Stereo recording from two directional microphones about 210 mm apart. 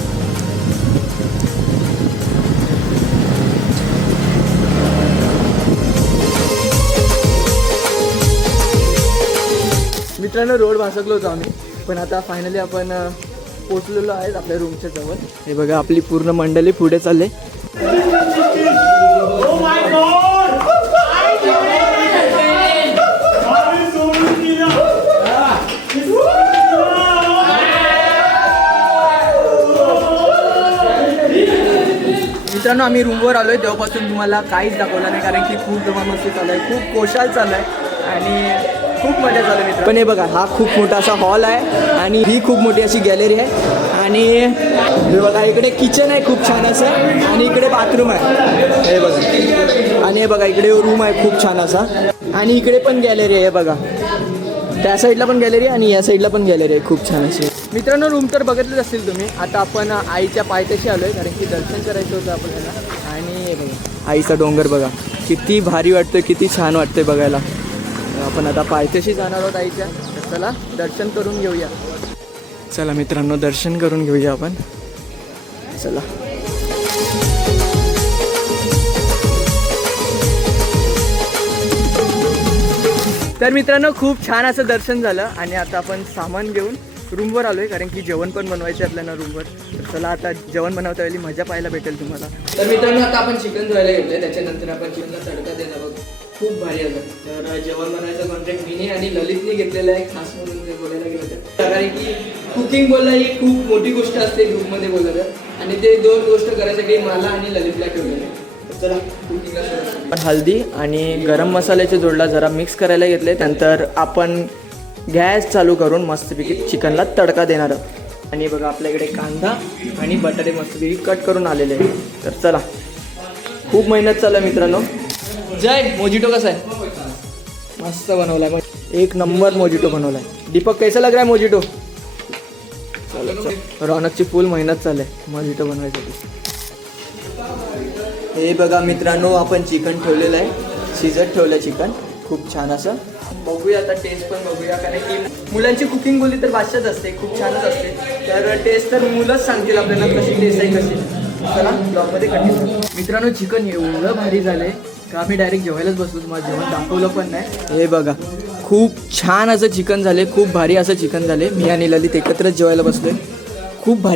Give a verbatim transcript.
मित्रांनो रोड भासकलो होतो आम्ही, पण आता फायनली आपण पोचलेलो आहे आपल्या रूमच्या जवळ. हे बघा आपली पूर्ण मंडळी पुढे चालले. मित्रांनो आम्ही रूमवर आलोय, तेव्हापासून तुम्हाला काहीच दाखवलं नाही कारण की खूप धमामस्ती चालू आहे, खूप कोशाल चालू आहे आणि खूप मजा चालू आहे. पण हे बघा हा खूप मोठा असा हॉल आहे आणि ही खूप मोठी अशी गॅलरी आहे आणि हे बघा इकडे किचन आहे खूप छान असं आणि इकडे बाथरूम आहे हे बघा. आणि हे बघा इकडे रूम आहे खूप छान असा आणि इकडे पण गॅलरी आहे. हे बघा त्या साईडला पण गॅलरी आहे आणि या साईडला पण गॅलरी आहे खूप छान अशी. मित्रांनो रूम तर बघितलेच असतील तुम्ही. आता आपण आईच्या पायथ्याशी आलो आहे कारण की दर्शन करायचं होतं आपल्याला. आणि हे बघा आईचा डोंगर बघा किती भारी वाटतं, किती छान वाटतं बघायला. आपण आता पायथ्याशी जाणार आहोत आईच्या, तर चला दर्शन करून घेऊया. चला मित्रांनो दर्शन करून घेऊया आपण. चला तर मित्रांनो खूप छान असं दर्शन झालं आणि आता आपण सामान घेऊन रूमवर आलो आहे कारण की जेवण पण बनवायचं आहे आपल्याला रूमवर. तर चला आता जेवण बनवता वेळी मजा पाहायला भेटेल तुम्हाला. तर मित्रांनो आता आपण चिकन धुवायला घेतलं आहे, त्याच्यानंतर आपण चिकनला तडका देणार आहोत. खूप भारी आलं. तर जेवण बनवायचं कॉन्ट्रॅक्ट मीने आणि ललितने घेतलेलं आहे खास म्हणून ते बोलायला गेलं तर. कारण की कुकिंग बोलणं ही खूप मोठी गोष्ट असते ग्रुपमध्ये बोललं तर, आणि ते दोन गोष्ट करायसाठी मला आणि ललितला ठेवलेलं आहे. चला कुकिंगला सुरुवात. पण हळदी आणि गरम मसाल्याचे जोडला जरा मिक्स करायला घेतले. नंतर आपण गॅस चालू करून मस्तपैकी चिकनला तडका देणार आहोत. आणि बघा आपल्याकडे कांदा आणि बटाटे मस्तपैकी कट करून आलेले आहे. तर चला खूप मेहनत चालू आहे मित्रांनो. जय मोजिटो कसा आहे? मस्त बनवला आहे, एक नंबर मोजिटो बनवला आहे. दीपक कैसा लग रहा है मोजिटो? रौनकची फुल मेहनत चालू आहे मोजिटो बनवायसाठी. हे बघा मित्रांनो आपण चिकन ठेवलेलं आहे, शिजत ठेवलं चिकन खूप छान असं. बघूया आता टेस्ट पण बघूया कारण की मुलांची कुकिंग बोलली तर भाषाच असते, खूप छानच असते. तर टेस्ट तर मुलंच सांगतील आपल्याला कशी टेस्ट आहे कशी. चला ब्लॉगमध्ये कंटिन्यू. मित्रांनो चिकन एवढं भारी झालं आहे का आम्ही डायरेक्ट जेवायलाच बसलो, तुम्हाला जेवण दाखवलं पण नाही. हे बघा खूप छान असं चिकन झाले, खूप भारी असं चिकन झाले. मी आणि ललित एकत्रच जेवायला बसलोय, खूप भारी.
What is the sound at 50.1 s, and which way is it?
Speech, 15° right (ahead or behind).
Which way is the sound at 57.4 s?
5° left (ahead or behind).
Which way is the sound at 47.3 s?
15° right (ahead or behind).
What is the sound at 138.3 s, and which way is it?
A man's voice, 10° right (ahead or behind).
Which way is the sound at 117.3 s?
10° left (ahead or behind).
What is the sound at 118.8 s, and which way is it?
Speech, centre (ahead or behind).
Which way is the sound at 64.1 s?
10° right (ahead or behind).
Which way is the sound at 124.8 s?
Centre (ahead or behind).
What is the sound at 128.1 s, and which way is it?
Speech, 35° left (ahead or behind).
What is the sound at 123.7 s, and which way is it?
Speech, centre (ahead or behind).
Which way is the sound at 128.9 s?
5° left (ahead or behind).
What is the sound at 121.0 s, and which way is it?
Speech, 15° left (ahead or behind).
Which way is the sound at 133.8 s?
Centre (ahead or behind).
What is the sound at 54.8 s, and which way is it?
Speech, 15° right (ahead or behind).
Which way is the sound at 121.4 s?
Centre (ahead or behind).